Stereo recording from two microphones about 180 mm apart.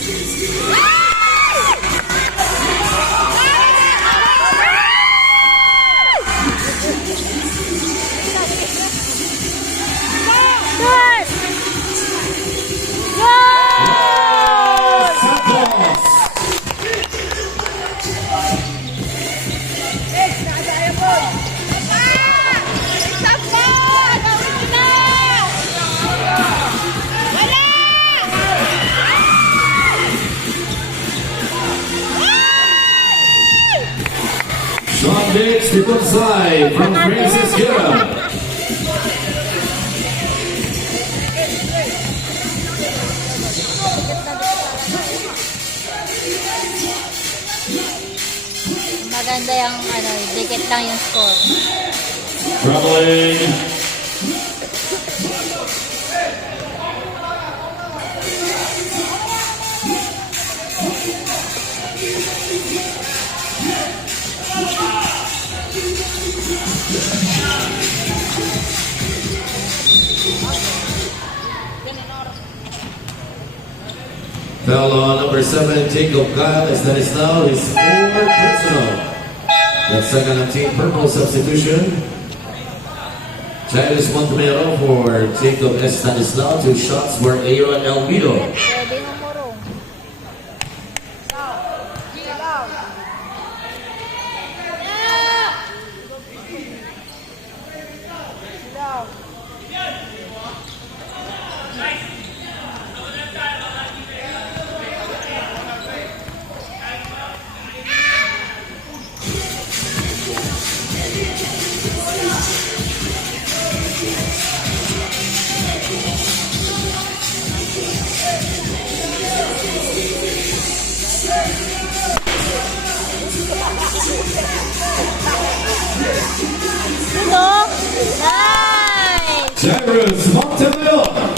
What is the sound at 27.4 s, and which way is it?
Crowd, 40° right (ahead or behind).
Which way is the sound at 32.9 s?
40° right (ahead or behind).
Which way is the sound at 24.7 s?
30° right (ahead or behind).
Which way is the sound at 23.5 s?
30° right (ahead or behind).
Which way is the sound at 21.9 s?
55° right (ahead or behind).